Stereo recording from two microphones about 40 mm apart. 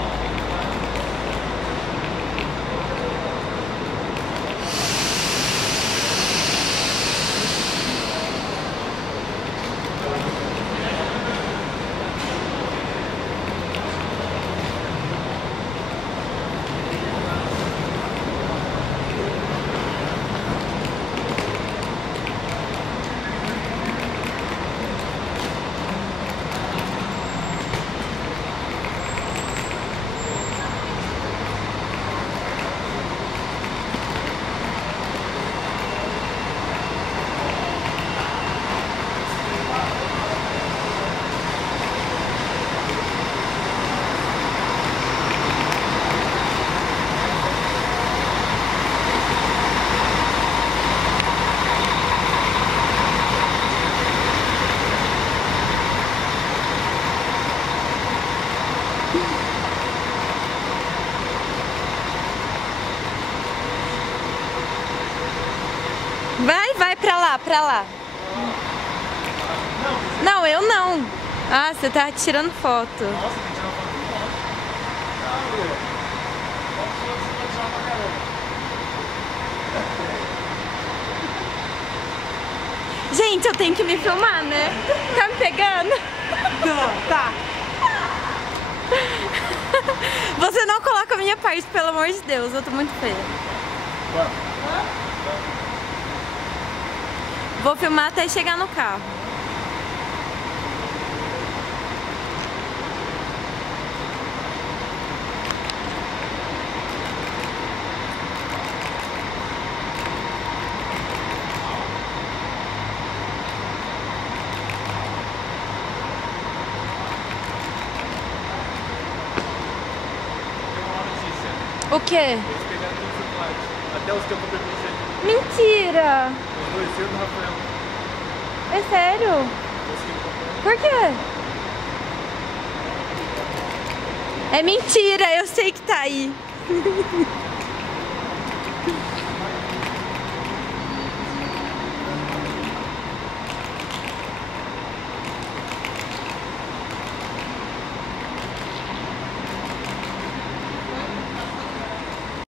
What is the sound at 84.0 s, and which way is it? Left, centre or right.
A woman's voice, right.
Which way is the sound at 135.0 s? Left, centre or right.
Centre.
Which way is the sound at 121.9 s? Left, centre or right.
Right.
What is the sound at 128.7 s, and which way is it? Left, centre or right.
Speech, right.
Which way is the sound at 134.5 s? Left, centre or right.
Right.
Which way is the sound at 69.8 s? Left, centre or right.
Centre.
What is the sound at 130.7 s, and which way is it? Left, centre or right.
Vehicle, right.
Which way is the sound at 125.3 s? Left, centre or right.
Right.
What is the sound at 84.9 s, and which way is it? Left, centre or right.
Speech, centre.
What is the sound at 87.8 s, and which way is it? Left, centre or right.
Dog, centre.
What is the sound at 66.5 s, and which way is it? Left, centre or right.
Speech, centre.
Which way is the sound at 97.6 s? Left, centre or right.
Left.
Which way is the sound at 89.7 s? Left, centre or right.
Centre.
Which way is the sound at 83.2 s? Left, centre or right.
Centre.